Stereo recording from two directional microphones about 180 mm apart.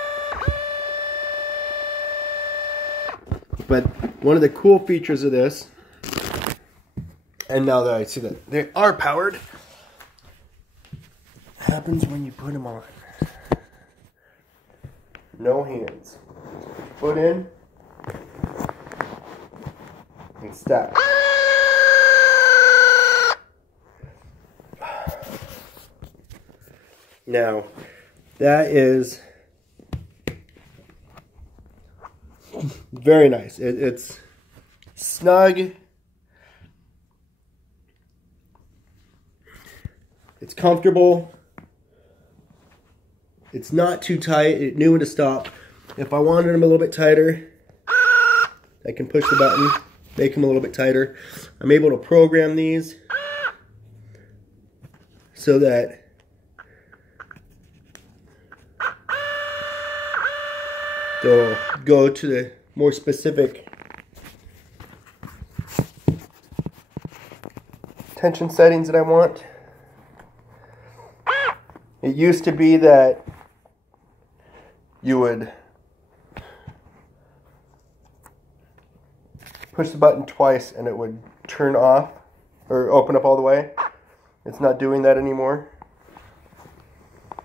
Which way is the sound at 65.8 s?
45° right (ahead or behind).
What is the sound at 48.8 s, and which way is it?
Speech, centre (ahead or behind).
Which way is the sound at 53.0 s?
10° left (ahead or behind).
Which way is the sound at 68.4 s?
5° left (ahead or behind).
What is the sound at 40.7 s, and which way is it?
Speech, 55° right (ahead or behind).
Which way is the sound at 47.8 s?
10° left (ahead or behind).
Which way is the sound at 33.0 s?
5° left (ahead or behind).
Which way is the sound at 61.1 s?
Centre (ahead or behind).